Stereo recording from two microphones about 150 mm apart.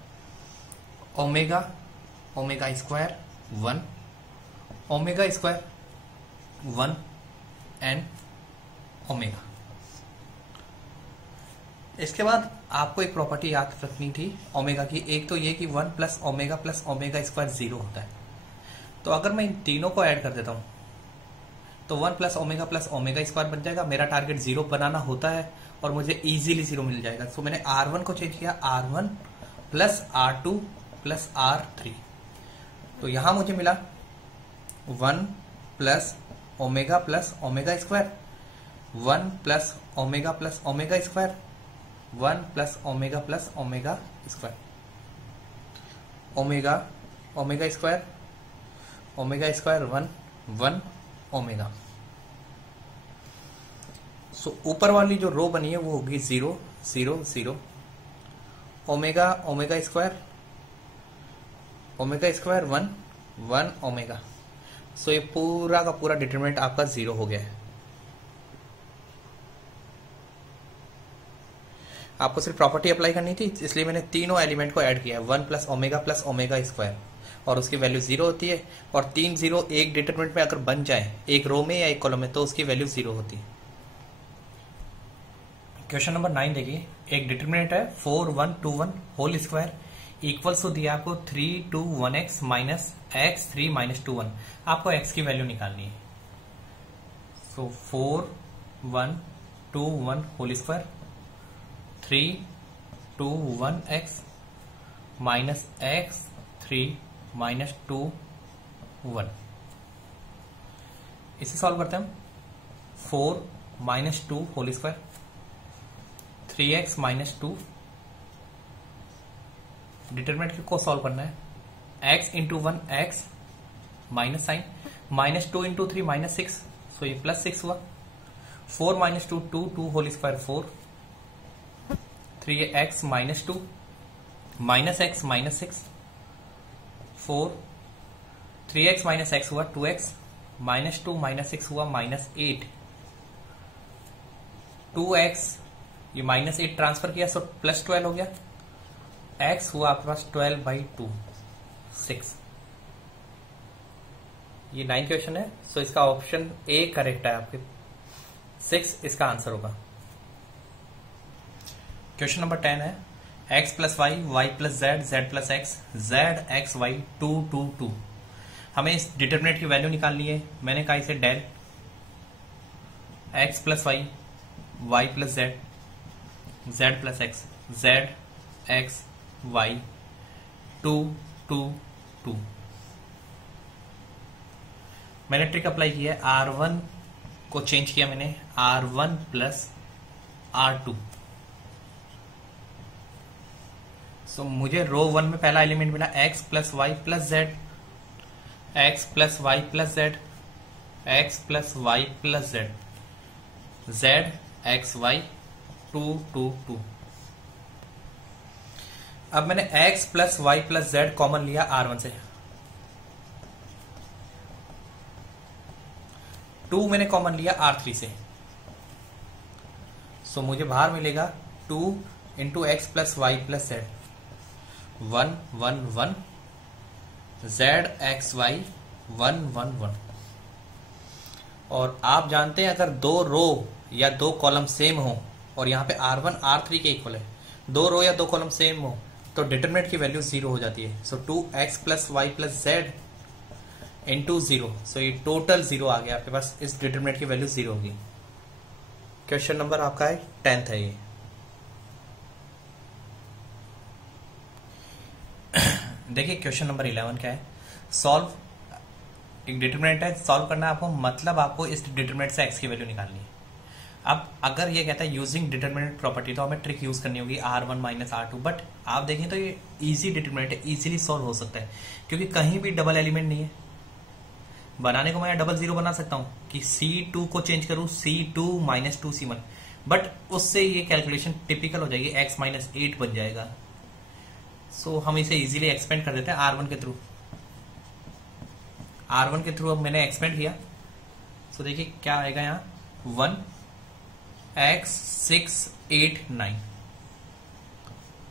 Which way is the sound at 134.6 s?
10° right (ahead or behind).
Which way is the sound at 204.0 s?
10° right (ahead or behind).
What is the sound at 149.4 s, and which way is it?
Speech, 15° right (ahead or behind).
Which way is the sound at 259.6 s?
5° right (ahead or behind).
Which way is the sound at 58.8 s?
15° right (ahead or behind).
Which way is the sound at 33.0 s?
15° right (ahead or behind).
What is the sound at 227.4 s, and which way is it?
Speech, 15° right (ahead or behind).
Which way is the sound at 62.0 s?
10° right (ahead or behind).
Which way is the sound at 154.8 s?
10° right (ahead or behind).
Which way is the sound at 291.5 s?
10° right (ahead or behind).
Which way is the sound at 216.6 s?
15° right (ahead or behind).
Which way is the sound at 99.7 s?
10° right (ahead or behind).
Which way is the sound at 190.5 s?
10° right (ahead or behind).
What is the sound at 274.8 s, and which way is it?
A man's voice, 10° right (ahead or behind).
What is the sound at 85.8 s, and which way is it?
A man's voice, 10° right (ahead or behind).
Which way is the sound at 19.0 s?
15° right (ahead or behind).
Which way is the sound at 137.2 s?
15° right (ahead or behind).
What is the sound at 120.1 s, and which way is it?
Speech, 15° right (ahead or behind).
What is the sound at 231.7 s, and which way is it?
Speech, 15° right (ahead or behind).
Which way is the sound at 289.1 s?
15° right (ahead or behind).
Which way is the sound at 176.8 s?
10° right (ahead or behind).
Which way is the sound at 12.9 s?
10° right (ahead or behind).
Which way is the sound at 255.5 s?
5° right (ahead or behind).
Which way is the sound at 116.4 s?
15° right (ahead or behind).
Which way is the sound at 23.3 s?
15° right (ahead or behind).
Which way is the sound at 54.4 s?
15° right (ahead or behind).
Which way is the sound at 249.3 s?
10° right (ahead or behind).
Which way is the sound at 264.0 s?
Centre (ahead or behind).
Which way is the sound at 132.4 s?
15° right (ahead or behind).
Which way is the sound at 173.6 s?
10° right (ahead or behind).